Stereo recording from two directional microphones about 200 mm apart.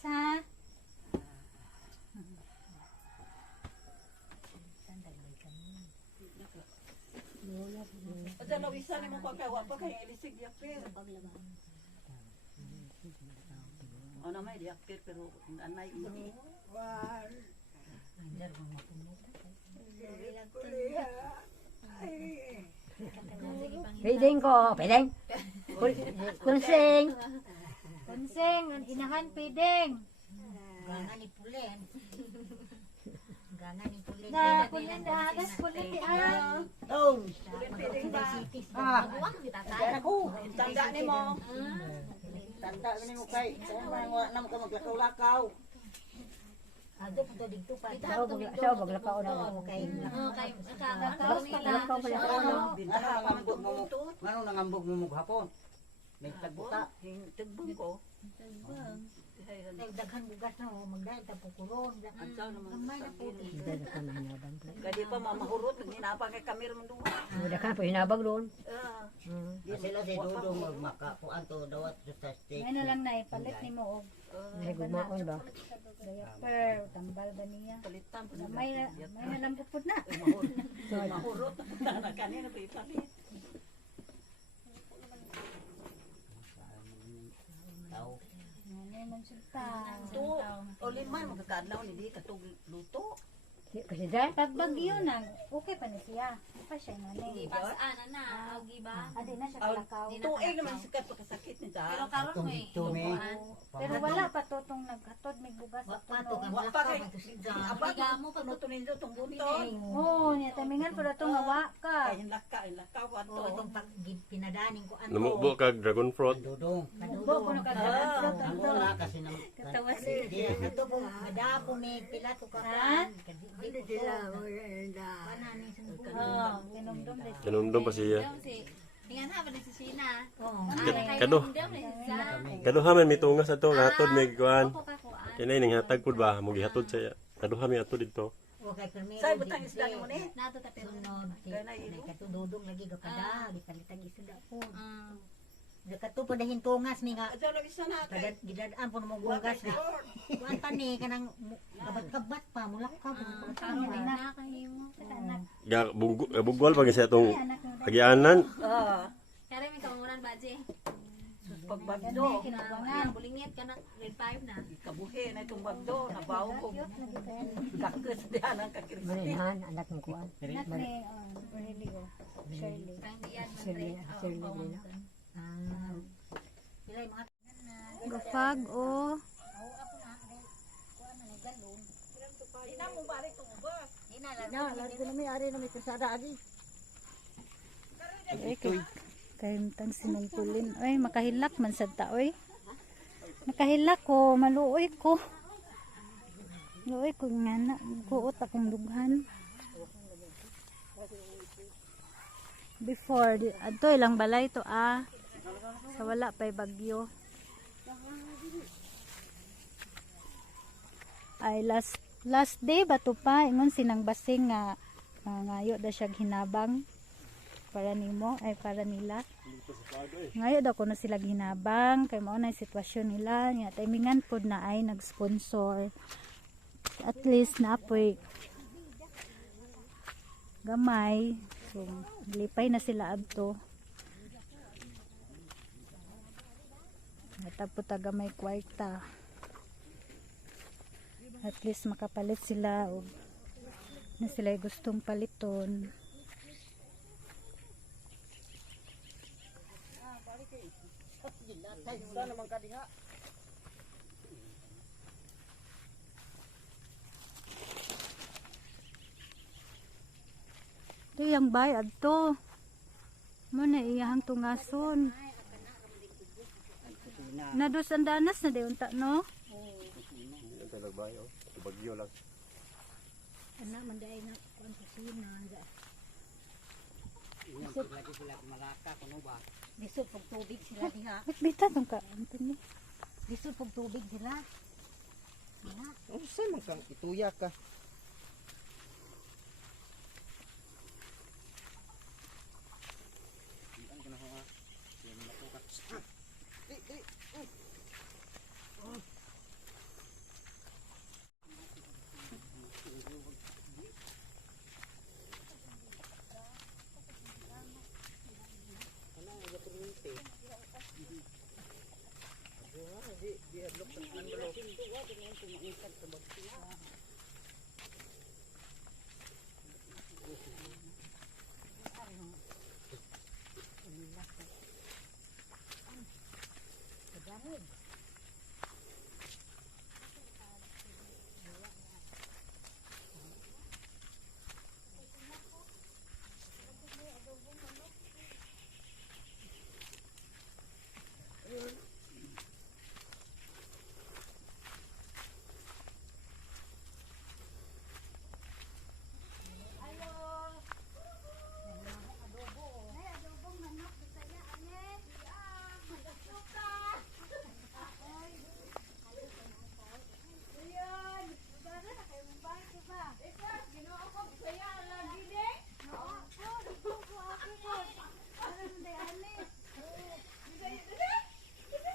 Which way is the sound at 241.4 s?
Centre (ahead or behind).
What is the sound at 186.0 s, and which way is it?
Speech, 15° left (ahead or behind).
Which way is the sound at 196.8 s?
5° left (ahead or behind).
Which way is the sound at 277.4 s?
Centre (ahead or behind).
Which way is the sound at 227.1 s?
20° right (ahead or behind).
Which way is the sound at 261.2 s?
20° right (ahead or behind).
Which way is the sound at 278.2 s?
35° left (ahead or behind).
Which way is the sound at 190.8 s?
Centre (ahead or behind).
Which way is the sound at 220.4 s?
15° right (ahead or behind).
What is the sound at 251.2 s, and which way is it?
Snake, 25° right (ahead or behind).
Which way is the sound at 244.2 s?
10° right (ahead or behind).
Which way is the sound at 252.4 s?
Centre (ahead or behind).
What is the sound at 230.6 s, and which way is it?
Speech, 15° right (ahead or behind).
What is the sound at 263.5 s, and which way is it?
Speech, 5° right (ahead or behind).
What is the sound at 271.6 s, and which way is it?
Speech, 15° right (ahead or behind).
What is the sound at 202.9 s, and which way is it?
Speech, 15° right (ahead or behind).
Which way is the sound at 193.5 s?
Centre (ahead or behind).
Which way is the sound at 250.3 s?
50° right (ahead or behind).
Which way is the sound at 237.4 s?
5° right (ahead or behind).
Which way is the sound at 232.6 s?
10° right (ahead or behind).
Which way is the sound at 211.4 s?
10° right (ahead or behind).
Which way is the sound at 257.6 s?
30° right (ahead or behind).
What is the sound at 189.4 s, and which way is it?
Speech, 15° right (ahead or behind).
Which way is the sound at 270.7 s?
15° right (ahead or behind).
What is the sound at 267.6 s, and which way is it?
Speech, 5° right (ahead or behind).